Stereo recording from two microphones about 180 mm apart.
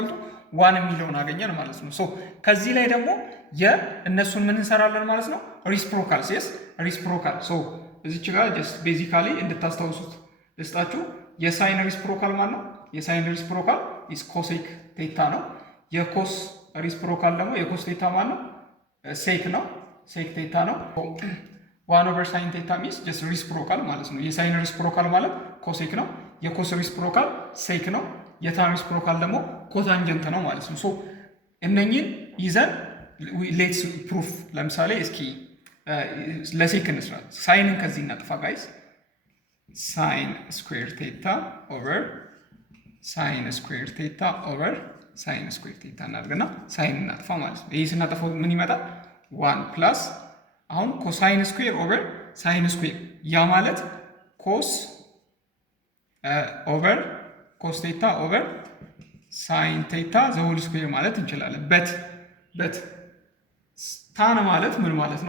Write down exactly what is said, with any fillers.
ዋን የሚለውን አገኘን ማለት ነው። ሶ ከዚህ ላይ ደግሞ የእነሱን ምን እንሰራለን ማለት ነው? ሪስፕሮካል ሴስ ሪስፕሮካል። ሶ እዚች ጋር ጀስት ቤዚካሊ እንድታስታውሱት ልስጣችሁ። የሳይን ሪስፕሮካል ማለት ነው። የሳይን ሪስፕሮካል ኢስ ኮሴክ ቴታ ነው። የኮስ ሪስፕሮካል ደግሞ የኮስ ቴታ ማለት ነው ሴክ ነው፣ ሴክ ቴታ ነው። ዋን ኦቨር ሳይን ቴታ ሚንስ ጀስት ሪስፕሮካል ማለት ነው። የሳይን ሪስፕሮካል ማለት ኮሴክ ነው። የኮስ ሪስፕሮካል ሴክ ነው። የታን ሪስፕሮካል ደግሞ ኮታንጀንት ነው ማለት ነው። ሶ እነኚህን ይዘን ሌትስ ፕሩፍ። ለምሳሌ እስኪ ለሴክ እንስራ። ሳይንን ከዚህ እናጥፋ ጋይስ። ሳይን ስኩዌር ቴታ ኦቨር ሳይን ስኩዌር ቴታ ኦቨር ሳይን ስኩዌር ቴታ እናድርግና ሳይን እናጥፋ ማለት ነው። ይህ ስናጠፋው ምን ይመጣል? ዋን ፕላስ አሁን ኮሳይን ስኩዌር ኦቨር ሳይን ስኩዌር፣ ያ ማለት ኮስ ኦቨር ኮስ ቴታ ኦቨር ሳይን ቴታ ዘሆል ስኩዌር ማለት እንችላለን። በት በት ታን ማለት ምን ማለት ነው?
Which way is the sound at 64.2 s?
80° left.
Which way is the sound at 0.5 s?
90° left.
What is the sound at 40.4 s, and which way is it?
A man's voice, 80° left.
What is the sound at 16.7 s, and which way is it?
Speech, 65° left (ahead or behind).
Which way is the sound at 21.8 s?
80° left.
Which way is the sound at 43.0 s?
90° left.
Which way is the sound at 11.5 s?
80° left.